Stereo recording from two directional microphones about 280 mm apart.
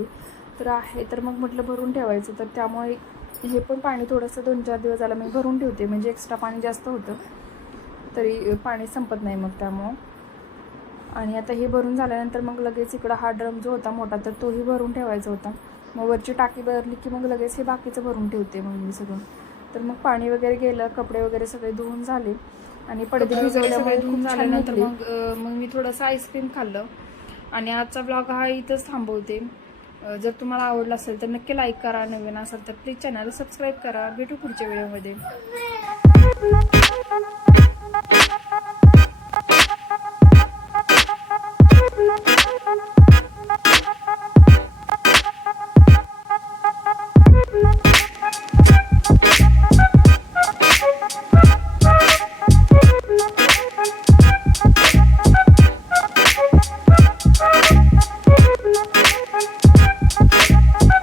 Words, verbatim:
तर आहे, तर मग म्हटलं भरून ठेवायचं. तर त्यामुळे हे पण पाणी थोडंसं दोन चार दिवस झालं मी भरून ठेवते, म्हणजे एक्स्ट्रा पाणी जास्त होतं तरी पाणी संपत नाही मग त्यामुळं. आणि आता हे भरून झाल्यानंतर मग लगेच इकडं हा ड्रम जो होता मोठा तर तोही भरून ठेवायचा होता. मग वरची टाकी भरली की मग लगेच हे बाकीचं भरून ठेवते मग मी सगळं. तर मग पाणी वगैरे गेलं, कपडे वगैरे सगळे धुवून झाले आणि पडदे भिजवल्यामुळे धुवून झाल्यानंतर मग मग मी थोडंसं आईस्क्रीम खाल्लं. आणि आजचा ब्लॉग हा इथंच थांबवते. जर तुम्हाला आवडला असेल तर नक्की लाईक करा, नवीन असेल तर प्लीज चॅनल सबस्क्राईब करा. भेटू पुढच्या व्हिडिओमध्ये.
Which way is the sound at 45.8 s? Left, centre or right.
Centre.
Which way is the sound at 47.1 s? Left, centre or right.
Centre.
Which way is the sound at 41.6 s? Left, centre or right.
Centre.